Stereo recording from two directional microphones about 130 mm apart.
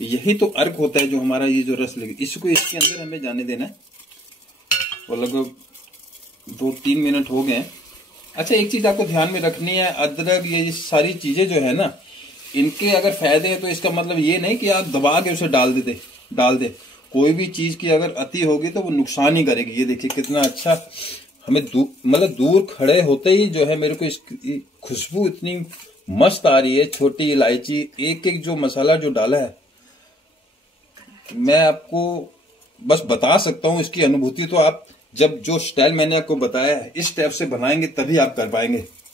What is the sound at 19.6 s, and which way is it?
Speech, 25° left (ahead or behind).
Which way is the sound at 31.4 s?
35° left (ahead or behind).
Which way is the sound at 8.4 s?
30° left (ahead or behind).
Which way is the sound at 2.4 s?
20° left (ahead or behind).